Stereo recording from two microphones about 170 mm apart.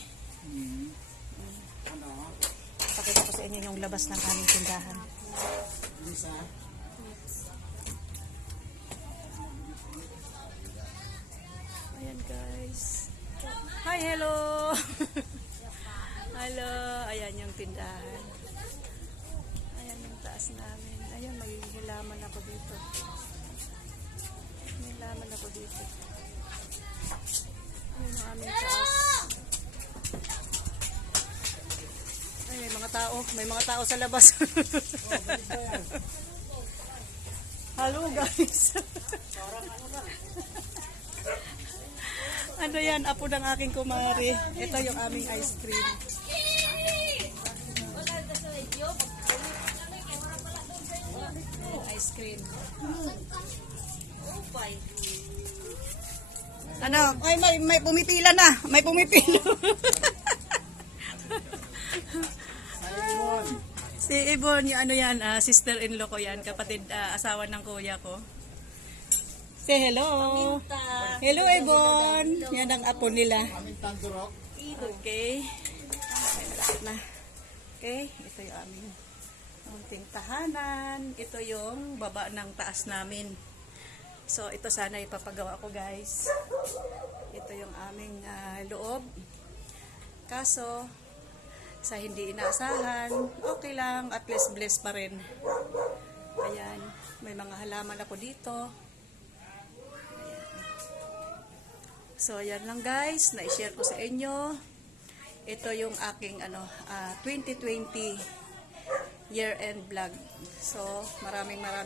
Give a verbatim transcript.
Hmm. Ano? Pakita ko sa inyo yung labas ng aming tindahan. Lisa? Ayan guys. Hi, hello! Hello! Ayan yung tindahan. Ayan yung taas namin. Ayan, may hilaman ako dito. May hilaman ako dito. Ayan yung aming taas. Ay, may mga tao. May mga tao sa labas. Hello guys. Ano yan? Apo ng aking kumari. Ito yung aming ice cream. Ice cream. Ano? Ay, may, may pumipila na. May pumipila. Si Ibon, yung ano yan, uh, sister-in-law ko yan, kapatid, uh, asawa ng kuya ko. Say hello. Hello, Ibon. Yan ang apo nila. Okay. Na. Okay, ito yung aming munting tahanan. Ito yung baba ng taas namin. So, ito sana ipapagawa ko, guys. Ito yung aming uh, loob. Kaso, sa hindi inaasahan, okay lang, at least blessed pa rin. Ayan, may mga halaman ako dito. Ayan. So, ayan lang guys, na-share ko sa inyo. Ito yung aking ano, uh, twenty twenty year-end vlog. So, maraming maraming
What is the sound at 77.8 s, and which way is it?
Speech, 10° left (ahead or behind).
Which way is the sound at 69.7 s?
55° right (ahead or behind).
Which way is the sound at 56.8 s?
10° left (ahead or behind).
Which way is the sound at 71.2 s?
65° right (ahead or behind).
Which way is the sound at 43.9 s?
40° right (ahead or behind).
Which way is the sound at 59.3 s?
35° right (ahead or behind).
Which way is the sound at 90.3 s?
5° right (ahead or behind).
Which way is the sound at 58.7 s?
35° right (ahead or behind).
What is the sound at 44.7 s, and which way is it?
Speech, 15° left (ahead or behind).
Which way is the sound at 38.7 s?
10° left (ahead or behind).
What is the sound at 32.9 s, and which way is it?
Speech, 5° right (ahead or behind).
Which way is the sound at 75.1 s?
5° left (ahead or behind).